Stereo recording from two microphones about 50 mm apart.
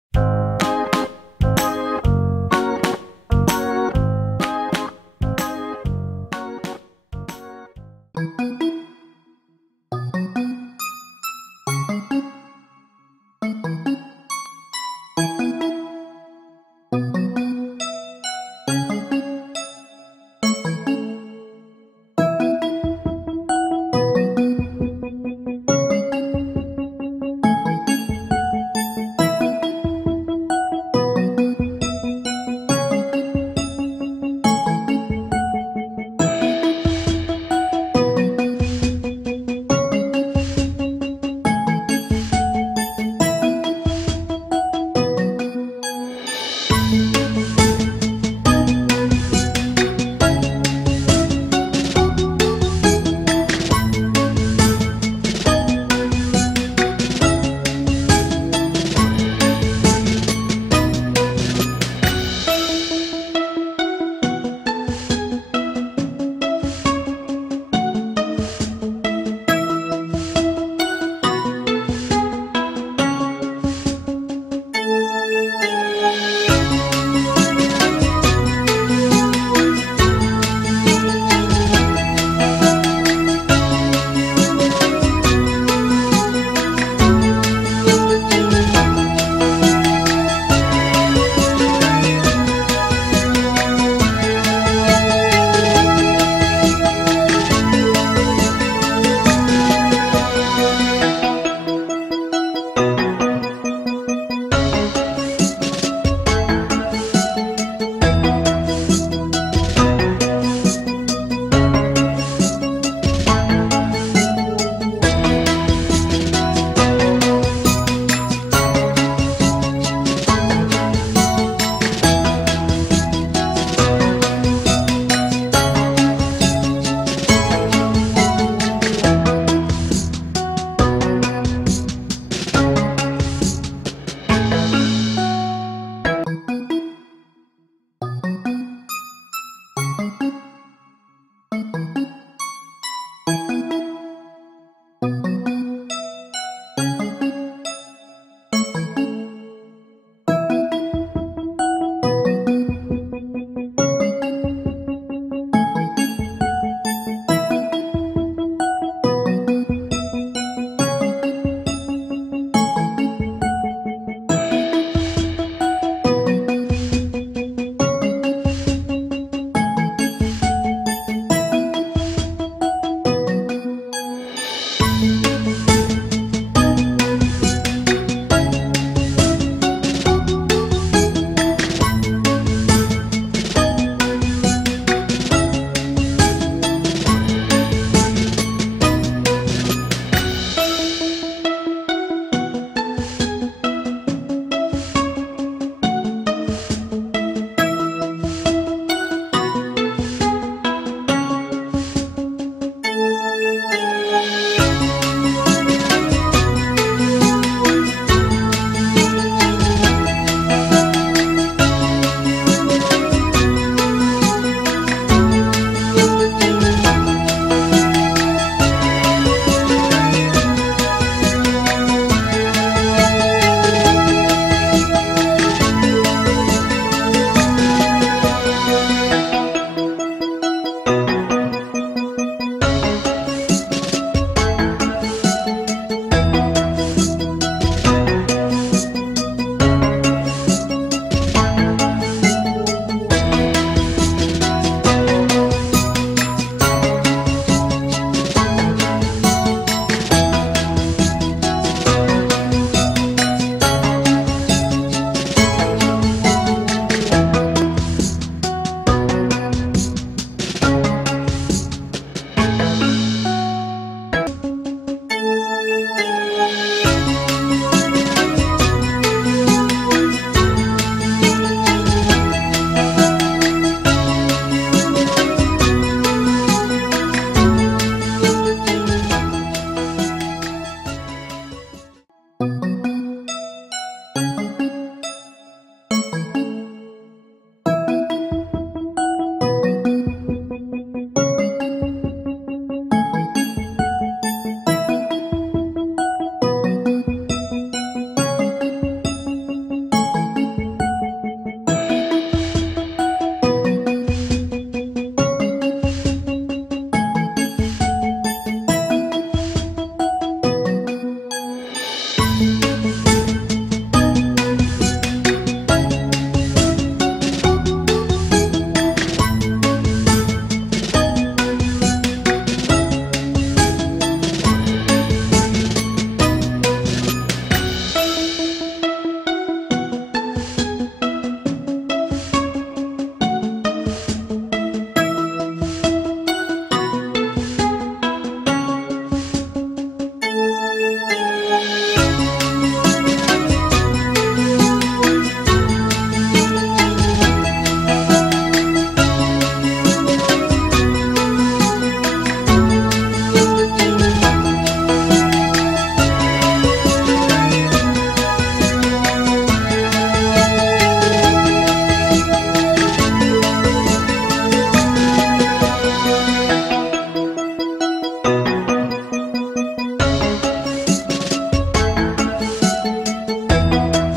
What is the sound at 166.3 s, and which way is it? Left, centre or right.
Music, centre.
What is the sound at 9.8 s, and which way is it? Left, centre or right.
Music, centre.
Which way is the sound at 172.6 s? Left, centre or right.
Centre.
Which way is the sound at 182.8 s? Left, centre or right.
Centre.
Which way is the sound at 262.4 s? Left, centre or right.
Centre.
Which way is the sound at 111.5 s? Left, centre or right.
Centre.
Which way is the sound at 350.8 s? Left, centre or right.
Centre.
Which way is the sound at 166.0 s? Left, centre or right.
Centre.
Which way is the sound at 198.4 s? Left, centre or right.
Centre.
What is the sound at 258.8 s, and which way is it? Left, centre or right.
Music, centre.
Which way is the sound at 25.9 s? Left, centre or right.
Centre.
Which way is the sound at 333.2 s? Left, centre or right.
Centre.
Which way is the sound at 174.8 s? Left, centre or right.
Centre.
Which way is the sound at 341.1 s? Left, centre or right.
Centre.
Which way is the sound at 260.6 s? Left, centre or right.
Centre.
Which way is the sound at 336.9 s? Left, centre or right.
Centre.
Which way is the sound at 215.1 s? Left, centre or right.
Centre.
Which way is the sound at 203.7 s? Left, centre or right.
Centre.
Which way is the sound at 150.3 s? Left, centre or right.
Centre.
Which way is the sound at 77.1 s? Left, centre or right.
Centre.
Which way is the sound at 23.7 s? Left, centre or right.
Centre.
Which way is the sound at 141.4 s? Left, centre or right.
Centre.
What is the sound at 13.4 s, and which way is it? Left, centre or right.
Music, centre.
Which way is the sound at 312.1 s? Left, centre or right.
Centre.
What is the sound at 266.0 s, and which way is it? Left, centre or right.
Music, centre.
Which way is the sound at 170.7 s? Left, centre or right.
Centre.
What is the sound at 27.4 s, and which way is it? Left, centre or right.
Music, centre.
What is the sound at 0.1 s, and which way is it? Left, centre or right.
Music, centre.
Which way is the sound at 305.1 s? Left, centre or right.
Centre.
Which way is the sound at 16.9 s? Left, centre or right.
Centre.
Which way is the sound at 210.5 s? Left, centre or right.
Centre.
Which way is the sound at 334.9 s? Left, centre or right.
Centre.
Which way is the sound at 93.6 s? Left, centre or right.
Centre.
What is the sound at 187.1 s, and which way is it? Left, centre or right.
Music, centre.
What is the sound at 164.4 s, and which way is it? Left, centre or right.
Music, centre.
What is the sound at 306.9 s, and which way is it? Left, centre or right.
Music, centre.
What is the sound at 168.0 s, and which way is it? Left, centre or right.
Music, centre.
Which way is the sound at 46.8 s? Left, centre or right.
Centre.